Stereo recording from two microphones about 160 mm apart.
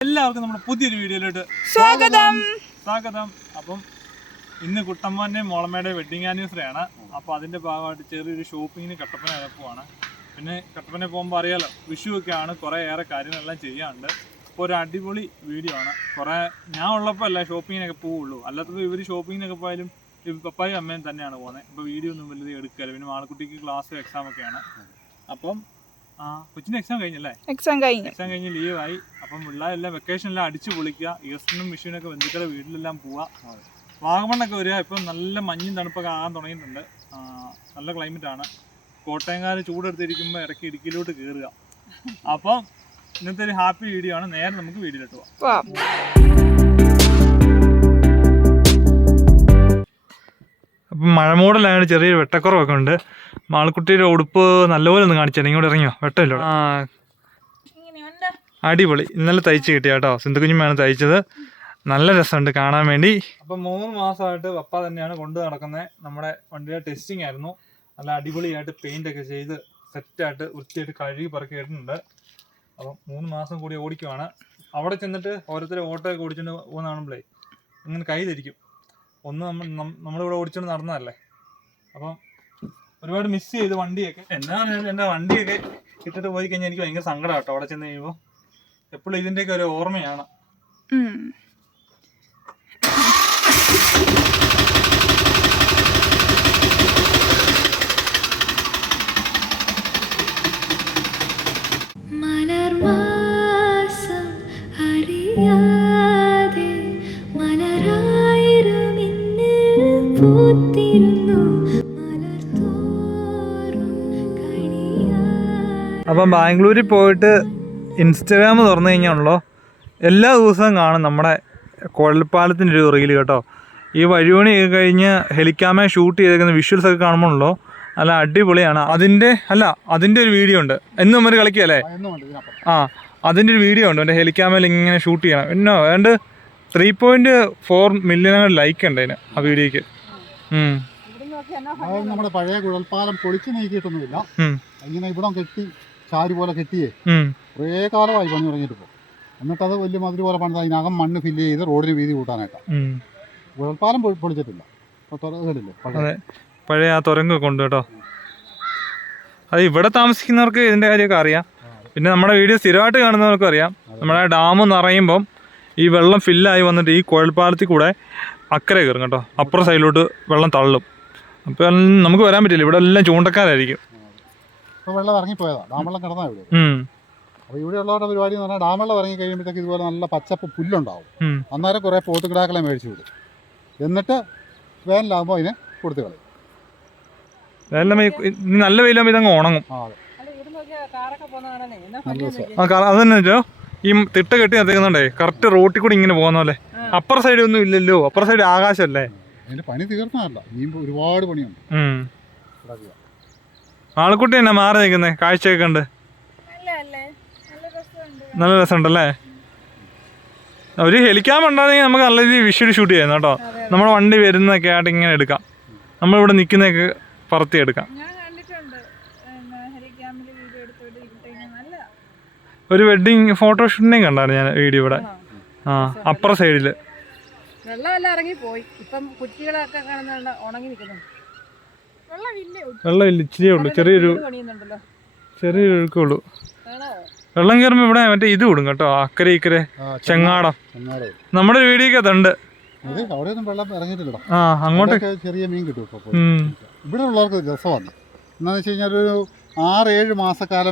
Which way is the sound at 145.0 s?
35° left (ahead or behind).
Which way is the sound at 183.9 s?
30° left (ahead or behind).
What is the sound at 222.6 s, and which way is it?
Speech, 10° left (ahead or behind).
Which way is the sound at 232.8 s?
35° left (ahead or behind).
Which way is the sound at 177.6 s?
25° left (ahead or behind).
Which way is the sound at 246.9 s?
55° left (ahead or behind).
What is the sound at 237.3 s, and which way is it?
Speech, 5° left (ahead or behind).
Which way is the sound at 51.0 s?
5° right (ahead or behind).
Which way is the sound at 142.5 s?
55° left (ahead or behind).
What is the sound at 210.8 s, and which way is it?
Speech, 5° left (ahead or behind).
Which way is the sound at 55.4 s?
Centre (ahead or behind).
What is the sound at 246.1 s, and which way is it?
Speech, 30° left (ahead or behind).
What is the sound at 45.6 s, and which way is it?
Music, centre (ahead or behind).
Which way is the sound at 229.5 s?
55° left (ahead or behind).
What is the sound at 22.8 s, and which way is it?
Speech, 20° left (ahead or behind).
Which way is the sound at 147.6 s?
25° left (ahead or behind).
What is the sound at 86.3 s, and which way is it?
Speech, 25° left (ahead or behind).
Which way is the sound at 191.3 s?
35° left (ahead or behind).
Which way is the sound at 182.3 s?
40° left (ahead or behind).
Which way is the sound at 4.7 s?
20° left (ahead or behind).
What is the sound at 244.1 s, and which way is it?
Speech, 15° left (ahead or behind).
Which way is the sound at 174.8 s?
50° left (ahead or behind).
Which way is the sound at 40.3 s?
15° left (ahead or behind).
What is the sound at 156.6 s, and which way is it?
Speech, 5° left (ahead or behind).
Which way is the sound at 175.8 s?
45° left (ahead or behind).